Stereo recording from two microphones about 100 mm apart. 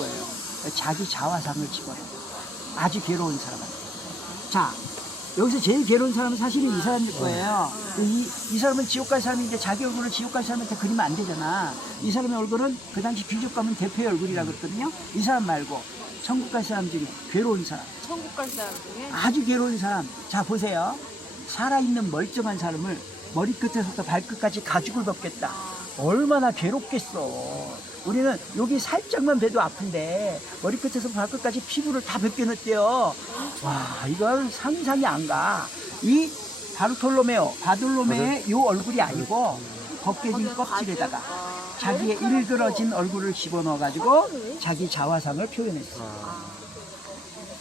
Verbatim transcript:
거예요. 자기 자화상을 집어넣어요. 아주 괴로운 사람한테. 자, 여기서 제일 괴로운 사람은 사실은 이 사람일 거예요. 이, 이 사람은 지옥 갈 사람인데 자기 얼굴을 지옥 갈 사람한테 그리면 안 되잖아. 이 사람의 얼굴은 그 당시 귀족 가문 대표의 얼굴이라고 그랬거든요. 이 사람 말고 천국 갈 사람 중에 괴로운 사람. 천국 갈 사람 중에? 아주 괴로운 사람. 자, 보세요. 살아있는 멀쩡한 사람을 머리끝에서부터 발끝까지 가죽을 벗겠다. 얼마나 괴롭겠어. 우리는 여기 살짝만 봬도 아픈데 머리끝에서 발끝까지 피부를 다 벗겨냈대요. 와, 이건 상상이 안 가. 이 바르톨로메오, 바돌로메의 이 얼굴이 아니고 벗겨진 껍질에다가 자기의 일그러진 얼굴을 집어넣어가지고 자기 자화상을 표현했어요.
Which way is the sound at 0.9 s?
15° left (ahead or behind).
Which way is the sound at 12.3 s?
20° left (ahead or behind).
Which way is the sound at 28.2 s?
Centre (ahead or behind).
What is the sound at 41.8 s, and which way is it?
Speech, centre (ahead or behind).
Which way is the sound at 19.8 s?
15° left (ahead or behind).